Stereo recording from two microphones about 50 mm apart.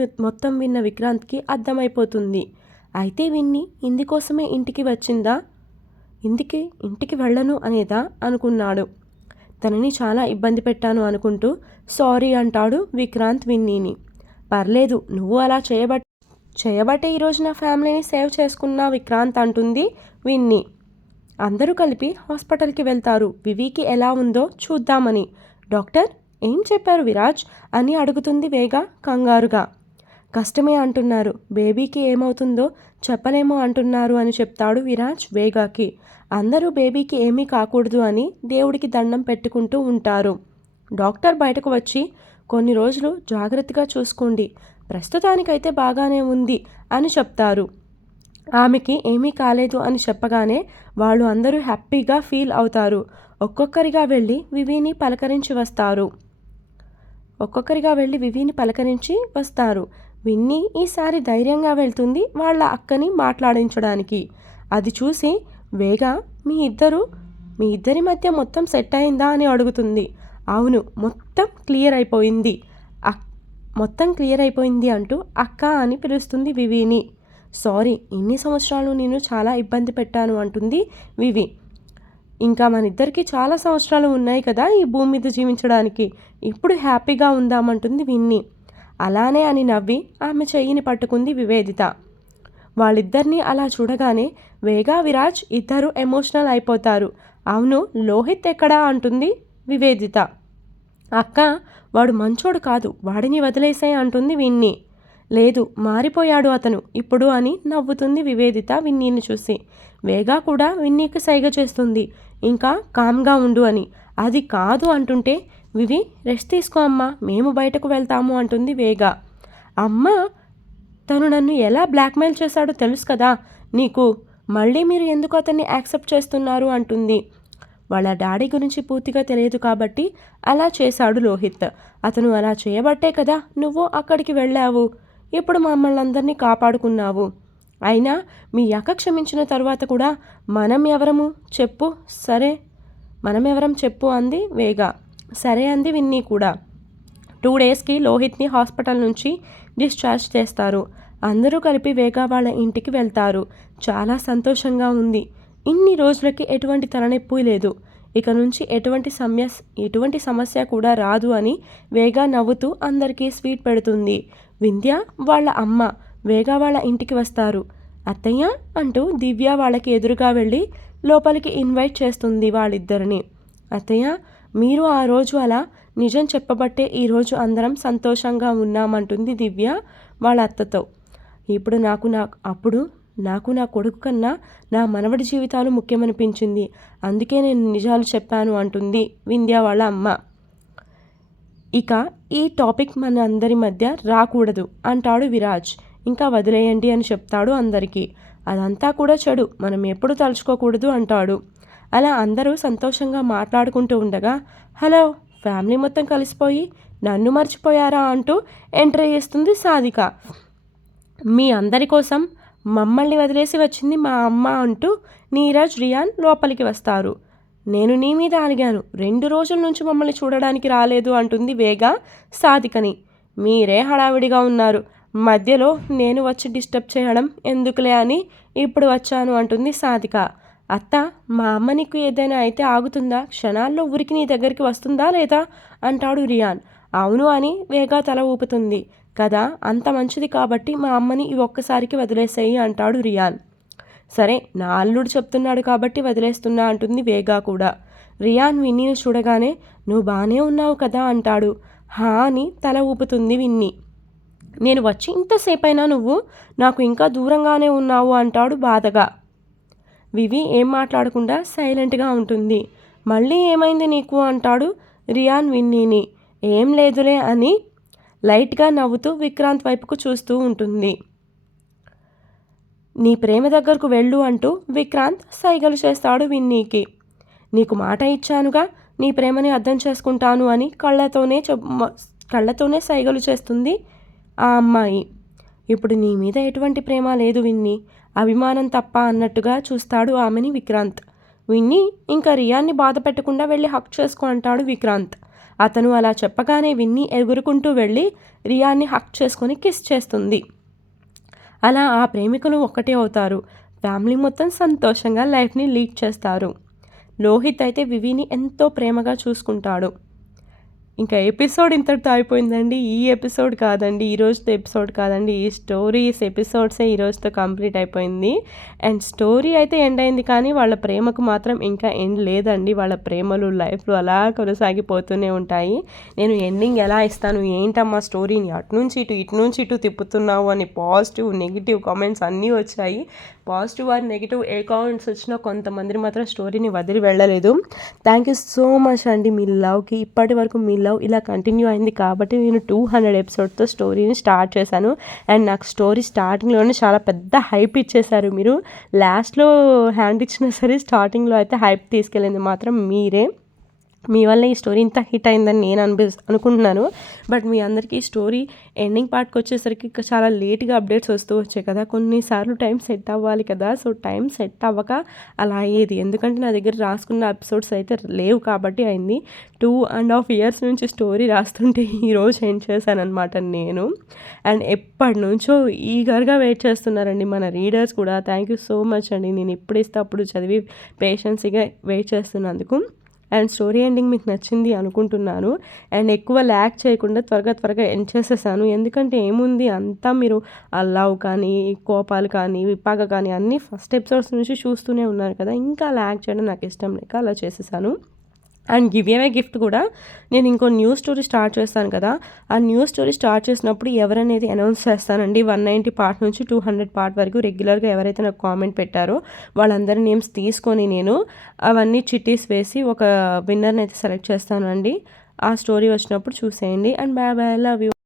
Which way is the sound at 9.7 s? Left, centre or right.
Left.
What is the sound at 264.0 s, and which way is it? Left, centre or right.
A woman's voice, left.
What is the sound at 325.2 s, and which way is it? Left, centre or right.
Speech, left.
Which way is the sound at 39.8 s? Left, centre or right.
Left.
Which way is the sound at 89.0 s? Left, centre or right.
Left.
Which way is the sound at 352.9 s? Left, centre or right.
Left.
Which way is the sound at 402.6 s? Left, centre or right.
Left.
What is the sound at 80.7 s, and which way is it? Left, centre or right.
A woman's voice, left.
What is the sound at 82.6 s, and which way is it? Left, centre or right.
Speech, left.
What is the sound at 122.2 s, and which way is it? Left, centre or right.
A woman's voice, left.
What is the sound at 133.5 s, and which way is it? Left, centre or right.
Speech, left.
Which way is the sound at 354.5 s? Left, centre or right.
Left.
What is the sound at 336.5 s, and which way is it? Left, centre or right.
Speech, left.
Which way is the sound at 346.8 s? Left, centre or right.
Left.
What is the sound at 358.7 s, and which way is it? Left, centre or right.
Speech, left.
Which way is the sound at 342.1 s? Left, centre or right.
Left.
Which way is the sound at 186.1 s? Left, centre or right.
Left.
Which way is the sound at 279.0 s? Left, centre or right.
Left.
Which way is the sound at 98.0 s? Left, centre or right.
Left.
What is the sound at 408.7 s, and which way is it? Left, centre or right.
Speech, left.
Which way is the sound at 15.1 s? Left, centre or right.
Left.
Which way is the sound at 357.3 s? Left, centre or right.
Left.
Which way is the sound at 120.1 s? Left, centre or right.
Left.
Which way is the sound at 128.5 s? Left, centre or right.
Left.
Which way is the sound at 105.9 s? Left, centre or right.
Left.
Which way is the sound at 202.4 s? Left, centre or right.
Left.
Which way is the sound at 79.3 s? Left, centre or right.
Left.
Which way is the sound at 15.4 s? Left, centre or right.
Left.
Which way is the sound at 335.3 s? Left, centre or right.
Left.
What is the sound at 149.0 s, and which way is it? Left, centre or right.
A woman's voice, left.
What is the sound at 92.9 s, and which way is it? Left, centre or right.
A woman's voice, left.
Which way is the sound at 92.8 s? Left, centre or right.
Left.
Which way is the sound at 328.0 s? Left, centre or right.
Left.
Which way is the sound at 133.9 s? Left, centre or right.
Left.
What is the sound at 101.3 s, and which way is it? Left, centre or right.
A woman's voice, left.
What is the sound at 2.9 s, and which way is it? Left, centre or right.
A woman's voice, left.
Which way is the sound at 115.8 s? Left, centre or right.
Left.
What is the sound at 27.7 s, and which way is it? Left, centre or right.
Speech, left.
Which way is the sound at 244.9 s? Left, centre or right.
Left.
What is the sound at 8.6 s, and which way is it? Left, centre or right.
A woman's voice, left.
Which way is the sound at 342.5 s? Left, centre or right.
Centre.